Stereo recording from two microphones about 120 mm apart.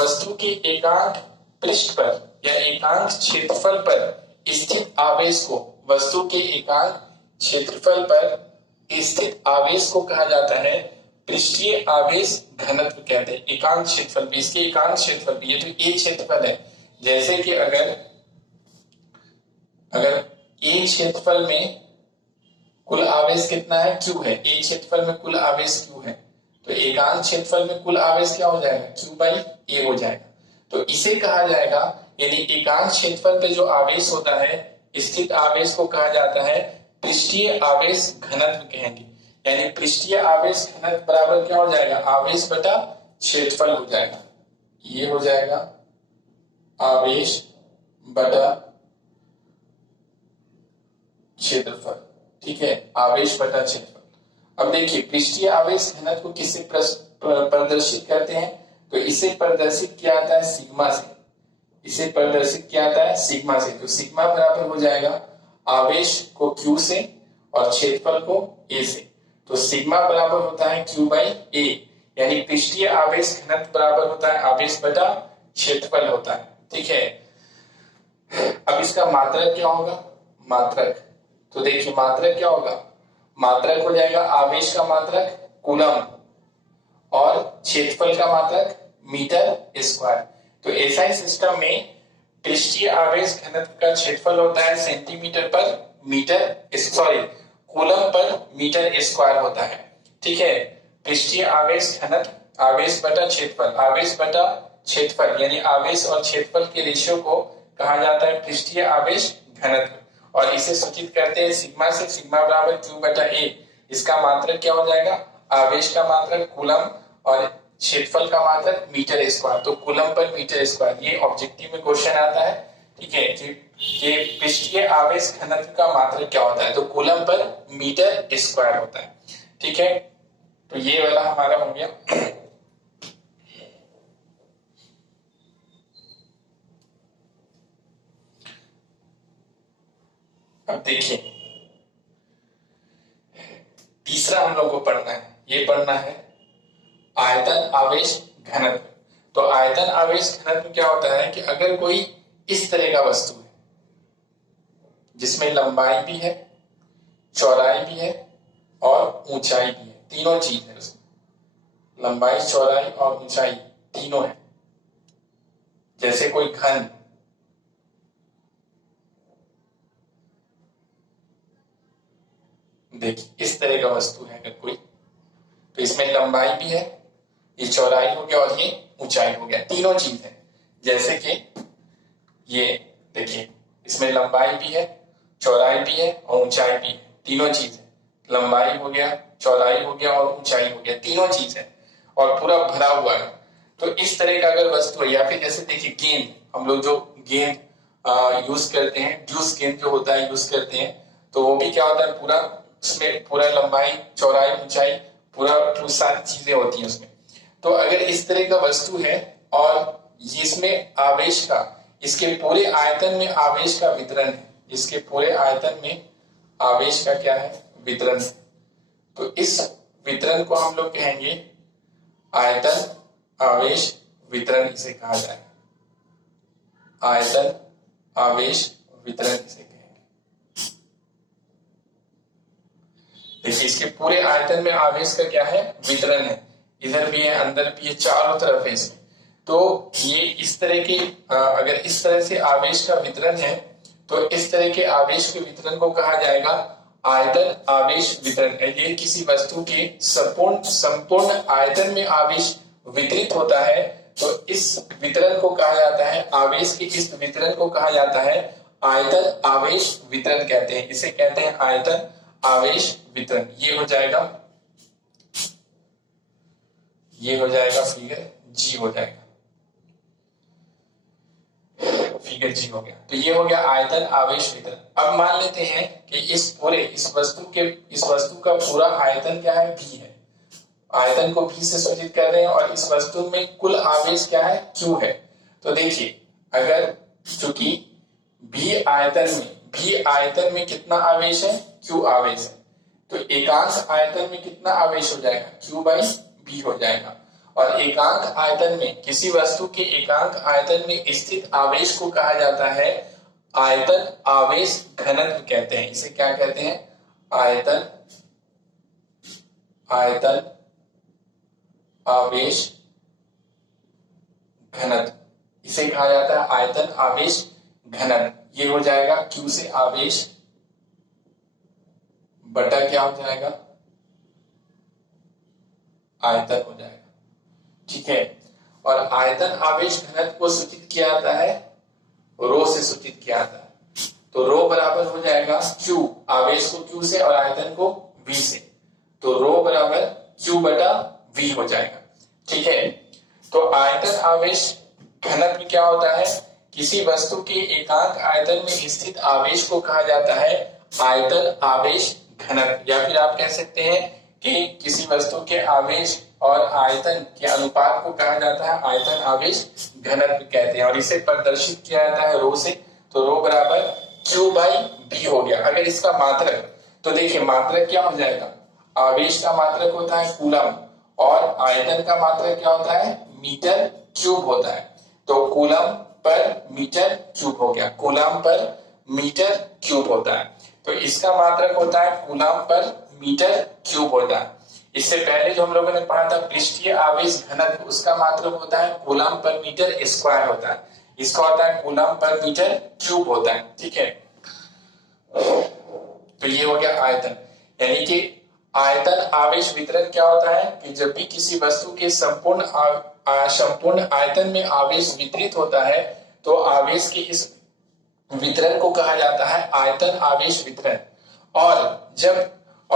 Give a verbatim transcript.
वस्तु के एकांक पृष्ठ पर या एकांक क्षेत्रफल पर स्थित आवेश को वस्तु के एकांक क्षेत्रफल पर स्थित आवेश को कहा जाता है पृष्ठीय आवेश घनत्व कहते हैं। एकांक क्षेत्रफल भी, इसके एकांक क्षेत्रफल भी, ये तो एक क्षेत्रफल है। जैसे कि अगर अगर एक क्षेत्रफल में कुल आवेश कितना है, क्यू है, एक क्षेत्रफल में कुल आवेश क्यू है, तो एकांक क्षेत्रफल में कुल आवेश क्या हो जाएगा, क्यू बाई ए हो जाएगा। तो इसे कहा जाएगा, यानी एकांक क्षेत्रफल पे जो आवेश होता है स्थित आवेश को कहा जाता है पृष्ठीय आवेश घनत्व कहेंगे। यानी पृष्ठीय आवेश घनत्व बराबर क्या हो जाएगा, आवेश बटा क्षेत्रफल हो जाएगा। ये हो जाएगा आवेश बटा क्षेत्रफल, ठीक है, आवेश बटा क्षेत्रफल। अब देखिए पृष्ठीय आवेश घनत्व को किससे प्रदर्शित करते हैं, तो इसे प्रदर्शित किया जाता है सिग्मा से, इसे प्रदर्शित किया जाता है सिग्मा से। तो सिग्मा बराबर हो जाएगा आवेश को क्यू से और क्षेत्रफल को ए से। तो सिग्मा बराबर होता है क्यू बाई ए, यानी पृष्ठीय आवेश घनत्व बराबर होता है आवेश बटा क्षेत्रफल होता है, ठीक है। अब इसका मात्रक क्या होगा, मात्रक, तो देखिए मात्रक क्या होगा, मात्रक हो जाएगा आवेश का मात्रक कूलम और क्षेत्रफल का मात्रक मीटर स्क्वायर। तो एसआई सिस्टम में पृष्ठीय आवेश घनत्व का क्षेत्रफल होता है सेंटीमीटर पर metre sorry coulomb per metre square होता है, ठीक है। पृष्ठीय आवेश घनत्व आवेश बटा क्षेत्रफल, आवेश बटा क्षेत्रफल, यानी आवेश और क्षेत्रफल के रेशियो को कहा जाता है पृष्ठीय आवेश घनत्व, और इसे सूचित करते हैं सिग्मा से। सिग्मा बराबर क्यू बटा ए, इसका मात्रक क्या हो जाएगा, आवेश का मात्रक कूलम और क्षेत्रफल का मात्रक मीटर स्क्वायर। तो कूलम पर मीटर स्क्वायर, ये ऑब्जेक्टिव में क्वेश्चन आता है, ठीक है, कि पृष्ठीय आवेश घनत्व का मात्रक क्या होता है, तो कूलम पर मीटर स्क्वायर होता है, ठीक है। तो ये वाला हमारा हो गया। अब देखिए तीसरा हम लोग को पढ़ना है, ये पढ़ना है आयतन आवेश घनत्व। तो आयतन आवेश घनत्व क्या होता है कि अगर कोई इस तरह का वस्तु है जिसमें लंबाई भी है, चौड़ाई भी है और ऊंचाई भी है, तीनों चीज है उसमें, लंबाई चौड़ाई और ऊंचाई तीनों है। जैसे कोई घन, देखिए इस तरह का वस्तु है अगर कोई, तो इसमें लंबाई भी है, ये चौड़ाई हो गया और ये ऊंचाई हो गया, तीनों चीज है। जैसे कि ये देखिए इसमें लंबाई भी है, चौड़ाई भी है और ऊंचाई भी है, तीनों चीज है, लंबाई हो गया, चौड़ाई हो गया और ऊंचाई हो गया, तीनों चीज है और पूरा भरा हुआ है। तो इस तरह का अगर वस्तु है, या फिर जैसे देखिए गेंद, हम लोग जो गेंद यूज करते हैं, ड्यूस गेंद जो होता है यूज करते हैं, तो वो भी क्या होता है पूरा, उसमें पूरा लंबाई चौड़ाई ऊंचाई पूरा सारी चीजें होती हैं उसमें। तो अगर इस तरह का वस्तु है और इसमें आवेश का, इसके पूरे आयतन में आवेश का वितरण है, इसके पूरे आयतन में आवेश का क्या है, वितरण है, तो इस वितरण को हम लोग कहेंगे आयतन आवेश वितरण, इसे कहा जाए। आयतन आवेश वितरण किसे कहेंगे? देखिए इसके पूरे आयतन में आवेश का क्या है? वितरण है। इधर भी है, अंदर भी है, चारों तरफ है इसमें। तो ये इस तरह के अगर इस तरह से आवेश का वितरण है तो इस तरह के आवेश के वितरण को कहा जाएगा आयतन आवेश वितरण। ये किसी वस्तु के संपूर्ण संपूर्ण आयतन में आवेश वितरित होता है तो इस वितरण को कहा जाता है, आवेश के इस वितरण को कहा जाता है आयतन आवेश वितरण कहते हैं। इसे कहते हैं आयतन आवेश वितरण। ये हो जाएगा, ये हो जाएगा फिगर जी हो जाएगा, फिगर जी हो गया। तो ये हो गया आयतन आवेश वितरण। अब मान लेते हैं कि इस पूरे इस वस्तु के इस वस्तु का पूरा आयतन क्या है? भी है। आयतन को भी से सूचित कर रहे हैं और इस वस्तु में कुल आवेश क्या है? क्यू है। तो देखिए अगर चूंकि भी आयतन में भी आयतन में कितना आवेश है? क्यू आवेश है। तो एकांक आयतन में कितना आवेश हो जाएगा? क्यू बाई भी हो जाएगा। और एकांक आयतन में किसी वस्तु के एकांक आयतन में स्थित आवेश को कहा जाता है आयतन आवेश घनत्व कहते हैं। इसे क्या कहते हैं? आयतन आयतन आवेश घनत्व। इसे कहा जाता है आयतन आवेश घनत्व। ये हो जाएगा क्यू से आवेश बटा क्या हो जाएगा? आयतन हो जाएगा। ठीक है। और आयतन आवेश घनत्व को सूचित किया जाता है रो से सूचित किया जाता है। तो रो बराबर हो जाएगा क्यू, आवेश को क्यू से और आयतन को वी से। तो रो बराबर क्यू बटा वी हो जाएगा। ठीक है। तो आयतन आवेश घनत्व क्या होता है? किसी वस्तु के एकांक आयतन में स्थित आवेश को कहा जाता है आयतन आवेश घनत्व। या फिर आप कह सकते हैं कि किसी वस्तु के आवेश और आयतन के अनुपात को कहा जाता है आयतन आवेश घनत्व कहते हैं। और इसे प्रदर्शित किया जाता है रो से। तो रो बराबर क्यू बाई बी हो गया। अगर इसका मात्रक, तो देखिए मात्रक क्या हो जाएगा? आवेश का मात्रक होता है कूलम और आयतन का मात्रक क्या होता है? मीटर क्यूब होता है। तो कूलम पर मीटर क्यूब हो गया, कूलम पर मीटर क्यूब होता है। तो इसका मात्रक होता है कूलम पर मीटर क्यूब होता है। इससे पहले जो हम लोगों ने पढ़ा था पृष्ठीय आवेश घनत्व, उसका मात्रक होता है कूलम पर मीटर स्क्वायर होता है। इसका होता है कूलम पर मीटर क्यूब होता है। ठीक है। तो ये हो गया आयतन। यानी कि आयतन आवेश वितरण क्या होता है कि जब भी किसी वस्तु के संपूर्ण संपूर्ण आयतन में आवेश वितरित होता है तो आवेश के इस वितरण को कहा जाता है आयतन आवेश वितरण। और जब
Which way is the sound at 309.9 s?
35° right (ahead or behind).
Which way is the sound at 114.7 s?
50° right (ahead or behind).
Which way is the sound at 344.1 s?
35° right (ahead or behind).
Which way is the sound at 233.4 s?
35° right (ahead or behind).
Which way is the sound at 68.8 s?
40° right (ahead or behind).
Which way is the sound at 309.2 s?
35° right (ahead or behind).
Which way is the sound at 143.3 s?
45° right (ahead or behind).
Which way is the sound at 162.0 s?
35° right (ahead or behind).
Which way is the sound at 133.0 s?
45° right (ahead or behind).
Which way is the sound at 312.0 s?
30° right (ahead or behind).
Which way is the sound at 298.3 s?
30° right (ahead or behind).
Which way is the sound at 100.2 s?
45° right (ahead or behind).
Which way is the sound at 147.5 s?
35° right (ahead or behind).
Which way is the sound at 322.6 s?
40° right (ahead or behind).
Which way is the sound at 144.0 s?
30° right (ahead or behind).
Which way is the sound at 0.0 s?
45° right (ahead or behind).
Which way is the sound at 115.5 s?
35° right (ahead or behind).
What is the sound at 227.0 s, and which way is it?
A man's voice, 30° right (ahead or behind).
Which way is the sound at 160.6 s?
35° right (ahead or behind).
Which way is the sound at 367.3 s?
45° right (ahead or behind).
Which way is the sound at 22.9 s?
35° right (ahead or behind).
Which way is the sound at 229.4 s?
30° right (ahead or behind).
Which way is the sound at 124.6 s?
40° right (ahead or behind).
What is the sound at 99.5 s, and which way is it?
A man's voice, 60° right (ahead or behind).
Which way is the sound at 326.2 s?
35° right (ahead or behind).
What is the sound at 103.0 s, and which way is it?
A man's voice, 45° right (ahead or behind).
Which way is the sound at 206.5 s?
35° right (ahead or behind).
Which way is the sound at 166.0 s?
30° right (ahead or behind).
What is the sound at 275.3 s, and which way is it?
A man's voice, 40° right (ahead or behind).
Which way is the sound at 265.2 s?
40° right (ahead or behind).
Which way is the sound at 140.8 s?
45° right (ahead or behind).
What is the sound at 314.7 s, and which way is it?
A woman's voice, 35° right (ahead or behind).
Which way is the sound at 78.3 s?
45° right (ahead or behind).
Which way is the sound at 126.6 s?
50° right (ahead or behind).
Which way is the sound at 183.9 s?
35° right (ahead or behind).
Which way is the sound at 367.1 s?
30° right (ahead or behind).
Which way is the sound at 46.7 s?
40° right (ahead or behind).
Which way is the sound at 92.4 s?
45° right (ahead or behind).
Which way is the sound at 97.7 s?
60° right (ahead or behind).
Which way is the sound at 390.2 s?
35° right (ahead or behind).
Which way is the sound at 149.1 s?
30° right (ahead or behind).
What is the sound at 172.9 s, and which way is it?
A man's voice, 30° right (ahead or behind).